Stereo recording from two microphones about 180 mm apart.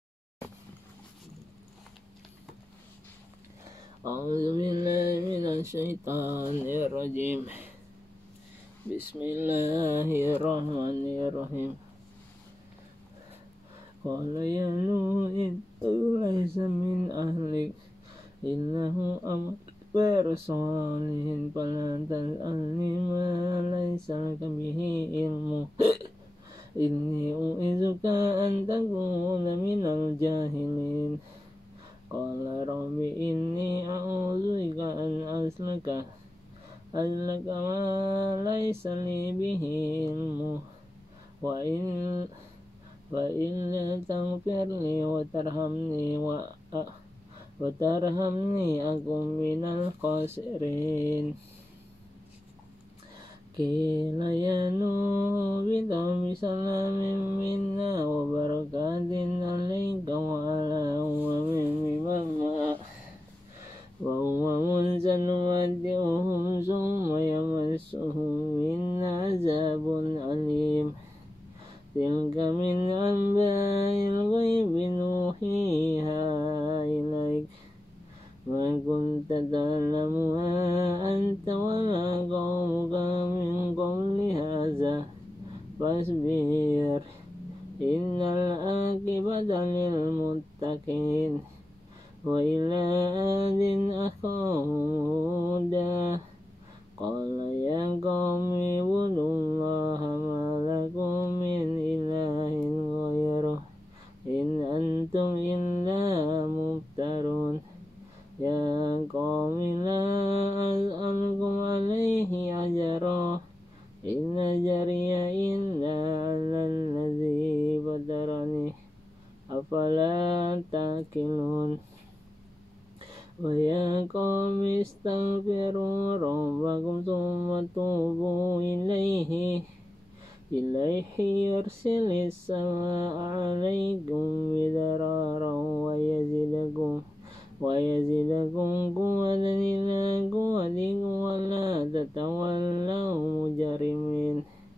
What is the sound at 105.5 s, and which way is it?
Mantra, 45° left (ahead or behind).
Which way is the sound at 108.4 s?
20° right (ahead or behind).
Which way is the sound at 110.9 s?
20° right (ahead or behind).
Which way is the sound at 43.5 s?
20° right (ahead or behind).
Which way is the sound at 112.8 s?
25° right (ahead or behind).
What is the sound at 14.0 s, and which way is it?
Speech, 20° right (ahead or behind).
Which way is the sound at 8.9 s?
10° right (ahead or behind).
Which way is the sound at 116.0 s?
25° right (ahead or behind).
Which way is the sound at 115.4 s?
20° right (ahead or behind).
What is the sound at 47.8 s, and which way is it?
Mantra, 20° right (ahead or behind).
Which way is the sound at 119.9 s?
25° right (ahead or behind).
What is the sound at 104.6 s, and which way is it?
Speech, 25° right (ahead or behind).